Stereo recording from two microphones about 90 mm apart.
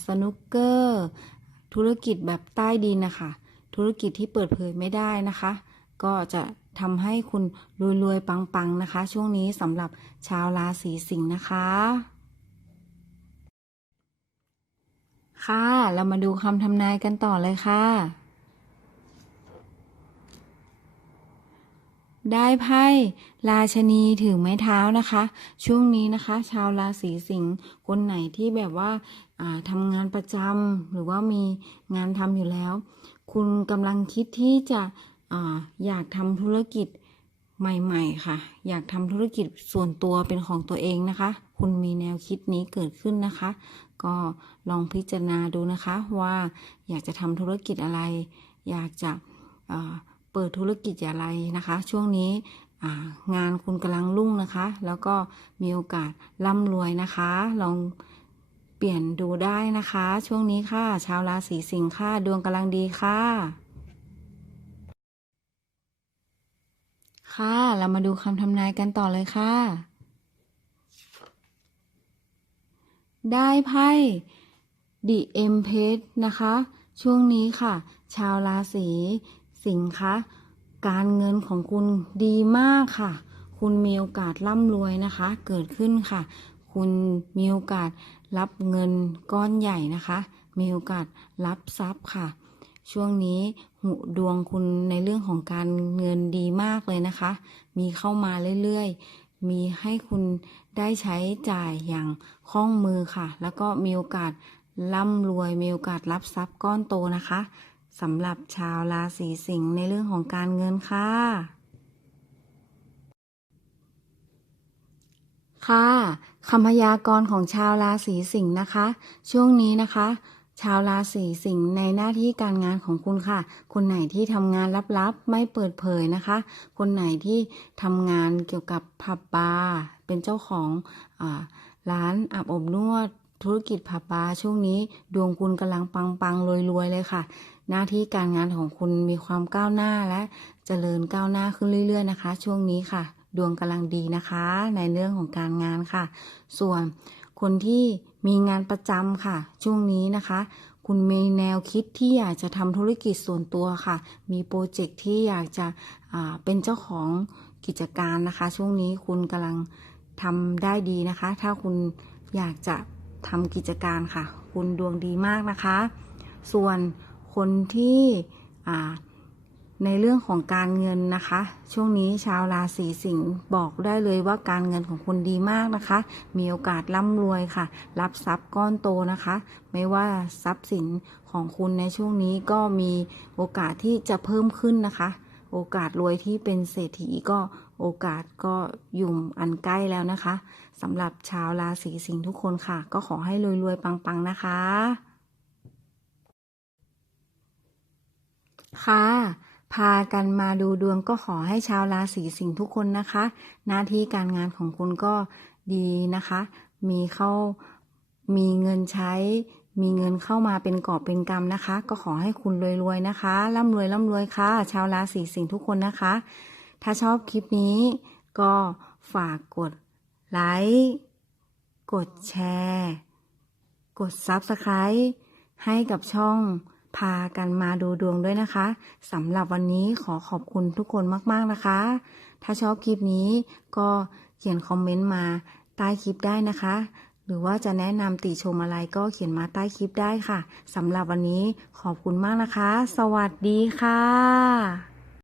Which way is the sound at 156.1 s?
40° right (ahead or behind).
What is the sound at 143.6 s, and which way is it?
A woman's voice, 30° right (ahead or behind).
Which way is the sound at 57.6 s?
50° right (ahead or behind).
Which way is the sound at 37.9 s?
90° right.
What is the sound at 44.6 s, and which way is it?
Speech, 65° right (ahead or behind).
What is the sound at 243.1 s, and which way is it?
Speech, 15° right (ahead or behind).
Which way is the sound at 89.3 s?
55° right (ahead or behind).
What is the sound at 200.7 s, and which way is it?
A woman's voice, 35° right (ahead or behind).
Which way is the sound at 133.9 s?
40° right (ahead or behind).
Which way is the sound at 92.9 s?
60° right (ahead or behind).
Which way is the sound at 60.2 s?
50° right (ahead or behind).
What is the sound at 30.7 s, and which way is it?
Speech, 35° right (ahead or behind).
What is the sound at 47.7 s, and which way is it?
Speech, 40° right (ahead or behind).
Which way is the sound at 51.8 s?
55° right (ahead or behind).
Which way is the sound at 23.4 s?
85° right.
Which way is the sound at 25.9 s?
90° right.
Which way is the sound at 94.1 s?
75° right (ahead or behind).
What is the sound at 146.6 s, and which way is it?
A woman's voice, 45° right (ahead or behind).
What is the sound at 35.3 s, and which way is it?
Speech, 90° right.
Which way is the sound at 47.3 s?
55° right (ahead or behind).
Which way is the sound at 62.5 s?
40° right (ahead or behind).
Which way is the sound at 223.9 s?
25° right (ahead or behind).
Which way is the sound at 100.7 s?
40° right (ahead or behind).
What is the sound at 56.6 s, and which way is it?
Speech, 55° right (ahead or behind).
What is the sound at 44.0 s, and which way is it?
Speech, 60° right (ahead or behind).